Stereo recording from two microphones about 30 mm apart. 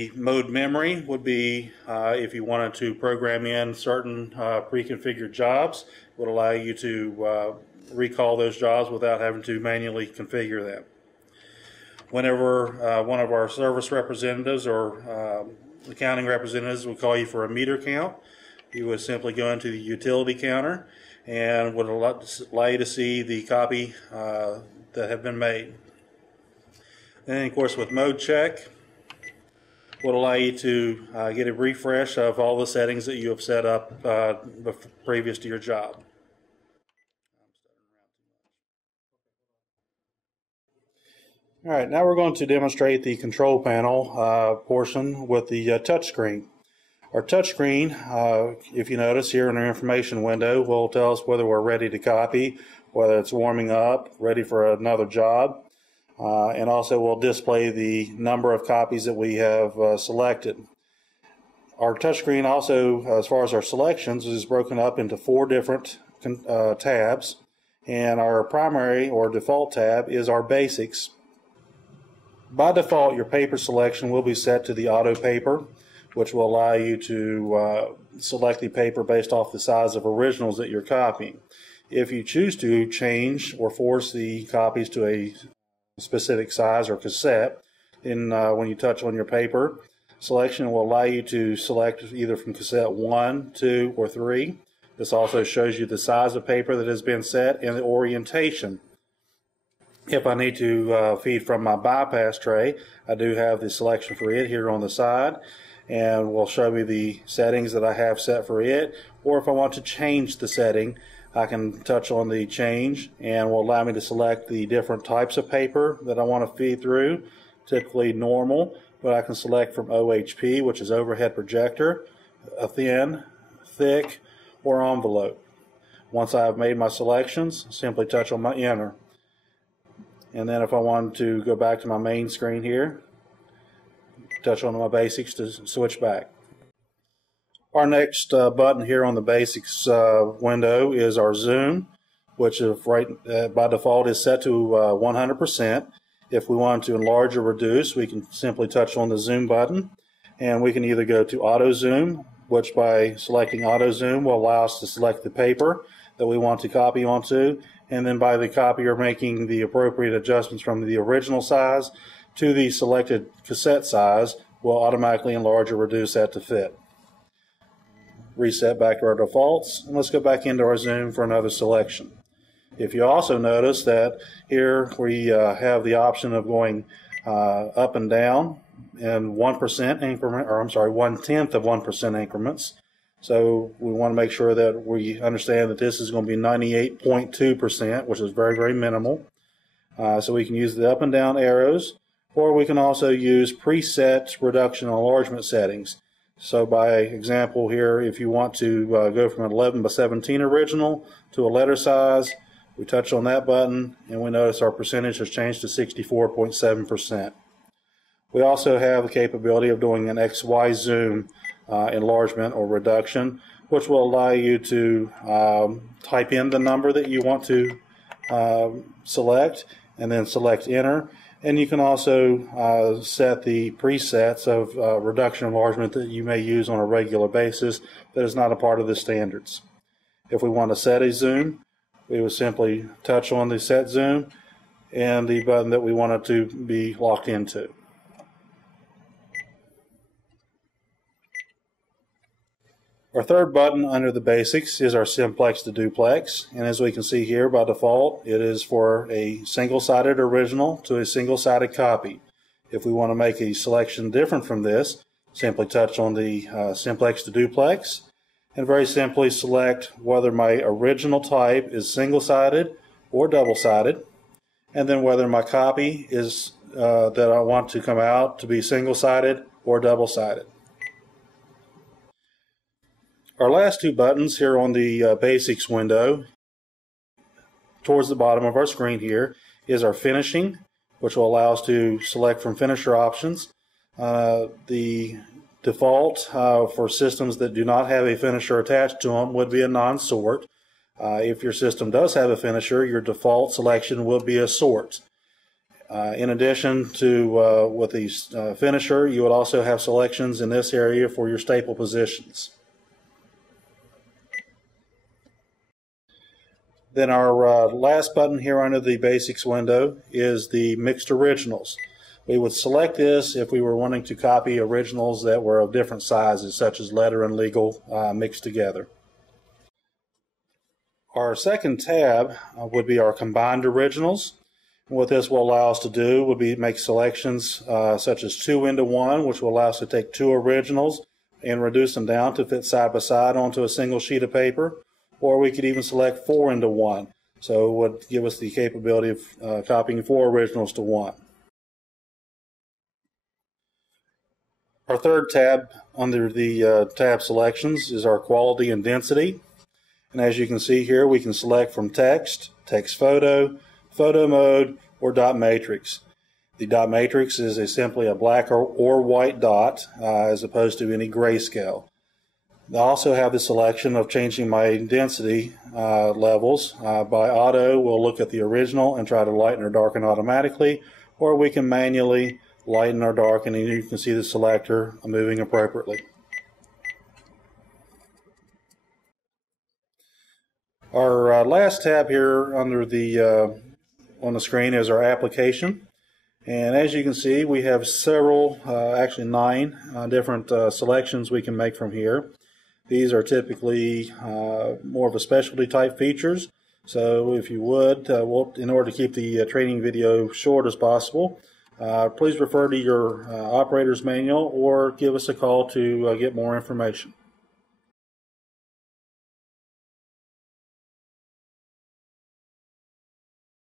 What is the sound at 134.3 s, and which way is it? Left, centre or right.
Cash register, centre.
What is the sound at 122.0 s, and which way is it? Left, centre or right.
Speech, right.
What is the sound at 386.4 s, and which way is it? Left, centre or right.
Speech, right.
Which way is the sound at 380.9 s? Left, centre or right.
Right.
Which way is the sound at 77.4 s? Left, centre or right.
Centre.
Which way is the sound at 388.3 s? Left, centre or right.
Centre.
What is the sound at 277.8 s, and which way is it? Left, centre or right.
Speech, right.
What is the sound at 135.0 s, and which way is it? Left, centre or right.
Speech, right.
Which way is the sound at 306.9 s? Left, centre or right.
Right.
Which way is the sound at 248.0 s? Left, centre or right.
Right.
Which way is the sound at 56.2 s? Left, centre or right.
Right.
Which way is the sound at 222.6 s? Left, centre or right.
Right.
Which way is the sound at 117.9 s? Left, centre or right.
Right.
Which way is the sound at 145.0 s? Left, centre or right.
Right.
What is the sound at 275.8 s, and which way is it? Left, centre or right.
Speech, right.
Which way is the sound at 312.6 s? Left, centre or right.
Centre.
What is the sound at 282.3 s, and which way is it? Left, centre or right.
Speech, right.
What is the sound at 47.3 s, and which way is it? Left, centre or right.
Speech, right.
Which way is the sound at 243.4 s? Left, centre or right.
Centre.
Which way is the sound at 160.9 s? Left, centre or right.
Right.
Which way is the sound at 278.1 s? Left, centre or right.
Centre.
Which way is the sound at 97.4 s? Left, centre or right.
Centre.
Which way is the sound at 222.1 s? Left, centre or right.
Centre.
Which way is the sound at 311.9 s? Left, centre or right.
Right.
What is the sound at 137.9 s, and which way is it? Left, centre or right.
Speech, right.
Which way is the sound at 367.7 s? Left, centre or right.
Centre.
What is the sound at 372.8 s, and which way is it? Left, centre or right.
Speech, right.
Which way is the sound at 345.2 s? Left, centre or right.
Right.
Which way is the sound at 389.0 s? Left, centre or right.
Right.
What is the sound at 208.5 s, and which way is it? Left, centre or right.
Speech, right.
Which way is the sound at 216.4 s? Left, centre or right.
Centre.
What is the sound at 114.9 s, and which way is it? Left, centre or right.
Speech, right.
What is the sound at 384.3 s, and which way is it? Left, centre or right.
Speech, right.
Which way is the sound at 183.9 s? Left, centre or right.
Right.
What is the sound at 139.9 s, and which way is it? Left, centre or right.
Speech, centre.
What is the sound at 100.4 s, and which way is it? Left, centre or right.
Speech, centre.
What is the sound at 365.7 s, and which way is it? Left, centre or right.
Speech, right.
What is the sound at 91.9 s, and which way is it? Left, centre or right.
Speech, right.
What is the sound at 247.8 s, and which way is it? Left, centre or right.
Speech, centre.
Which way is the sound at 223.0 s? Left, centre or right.
Centre.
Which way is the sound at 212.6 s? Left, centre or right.
Right.